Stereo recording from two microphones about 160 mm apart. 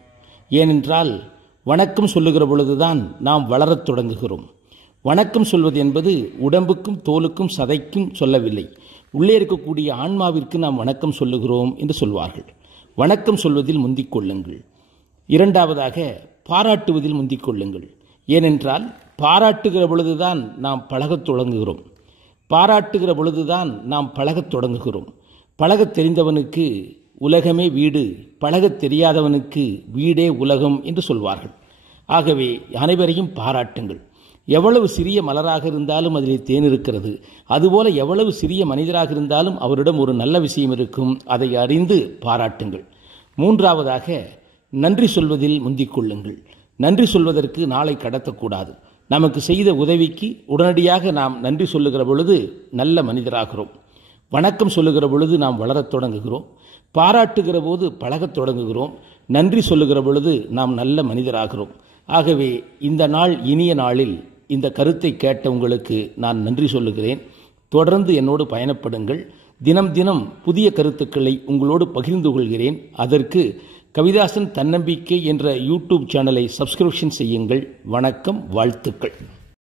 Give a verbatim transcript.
ஏனென்றால் வணக்கம் சொல்லுகிற பொழுதுதான் நாம் வளரத் தொடங்குகிறோம். வணக்கம் சொல்வது என்பது உடம்புக்கும் தோலுக்கும் சதைக்கும் சொல்லவில்லை, உள்ளே இருக்கக்கூடிய ஆன்மாவிற்கு நாம் வணக்கம் சொல்லுகிறோம் என்று சொல்வார்கள். வணக்கம் சொல்வதில் முந்திக் கொள்ளுங்கள். இரண்டாவதாக பாராட்டுவதில் முந்திக் கொள்ளுங்கள். ஏனென்றால் பாராட்டுகிற பொழுதுதான் நாம் பழகத் தொடங்குகிறோம். பாராட்டுகிற பொழுதுதான் நாம் பழகத் தொடங்குகிறோம். பழகத் தெரிந்தவனுக்கு உலகமே வீடு, பழகத் தெரியாதவனுக்கு வீடே உலகம் என்று சொல்வார்கள். ஆகவே அனைவரையும் பாராட்டுங்கள். எவ்வளவு சிறிய மலராக இருந்தாலும் அதில் தேன் இருக்கிறது. அதுபோல எவ்வளவு சிறிய மனிதராக இருந்தாலும் அவரிடம் ஒரு நல்ல விஷயம் இருக்கும், அதை அறிந்து பாராட்டுங்கள். மூன்றாவதாக நன்றி சொல்வதில் முந்திக் கொள்ளுங்கள். நன்றி சொல்வதற்கு நாளை கடத்தக்கூடாது. நமக்கு செய்த உதவிக்கு உடனடியாக நாம் நன்றி சொல்லுகிற பொழுது நல்ல மனிதராகிறோம். வணக்கம் சொல்லுகிற பொழுது நாம் வளரத் தொடங்குகிறோம். பாராட்டுகிற போது பழகத் தொடங்குகிறோம். நன்றி சொல்லுகிற பொழுது நாம் நல்ல மனிதராகிறோம். ஆகவே இந்த நாள் இனிய நாளில் இந்த கருத்தை கேட்ட உங்களுக்கு நான் நன்றி சொல்லுகிறேன். தொடர்ந்து என்னோடு பயணப்படுங்கள். தினம் தினம் புதிய கருத்துக்களை உங்களோடு பகிர்ந்து கொள்கிறேன். அதற்கு கவிதாசன் தன்னம்பிக்கை என்ற யூடியூப் சேனலை சப்ஸ்கிரிப்ஷன் செய்யுங்கள். வணக்கம், வாழ்த்துக்கள்.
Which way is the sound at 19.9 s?
55° right (ahead or behind).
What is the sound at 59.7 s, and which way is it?
A man's voice, 50° right (ahead or behind).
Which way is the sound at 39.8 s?
55° right (ahead or behind).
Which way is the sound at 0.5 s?
55° right (ahead or behind).